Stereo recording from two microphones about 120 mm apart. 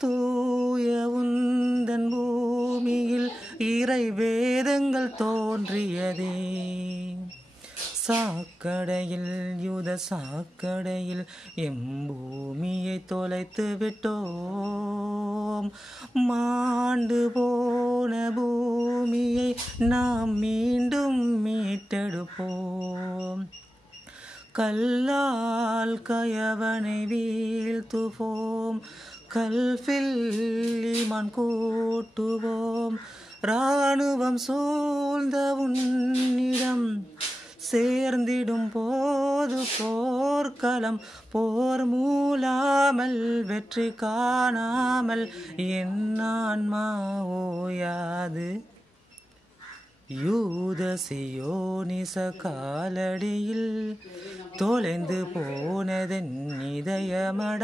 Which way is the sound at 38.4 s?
Centre (ahead or behind).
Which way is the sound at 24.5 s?
5° right (ahead or behind).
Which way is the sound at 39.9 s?
Centre (ahead or behind).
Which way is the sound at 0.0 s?
5° right (ahead or behind).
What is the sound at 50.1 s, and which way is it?
Mantra, 5° right (ahead or behind).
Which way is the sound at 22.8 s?
5° right (ahead or behind).